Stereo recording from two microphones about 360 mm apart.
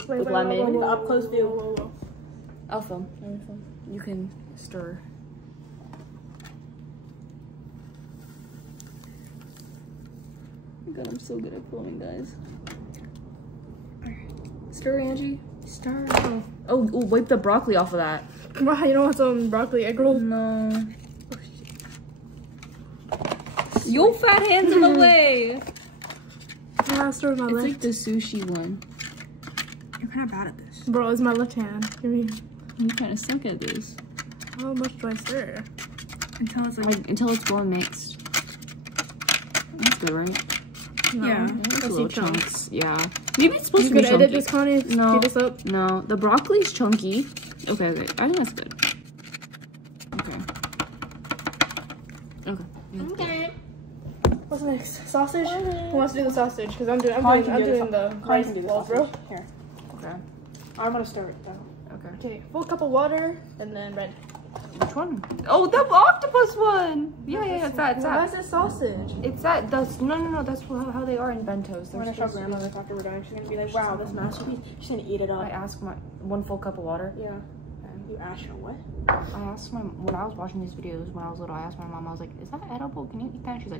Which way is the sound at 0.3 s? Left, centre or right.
Centre.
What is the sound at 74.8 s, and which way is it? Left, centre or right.
A woman's voice, centre.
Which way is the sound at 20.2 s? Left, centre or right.
Centre.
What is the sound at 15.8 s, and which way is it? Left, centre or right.
Speech, left.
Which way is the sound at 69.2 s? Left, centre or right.
Centre.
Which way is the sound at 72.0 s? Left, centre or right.
Centre.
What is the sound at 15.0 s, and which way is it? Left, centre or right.
A woman's voice, centre.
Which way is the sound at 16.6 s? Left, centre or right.
Centre.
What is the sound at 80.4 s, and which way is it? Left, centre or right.
A woman's voice, centre.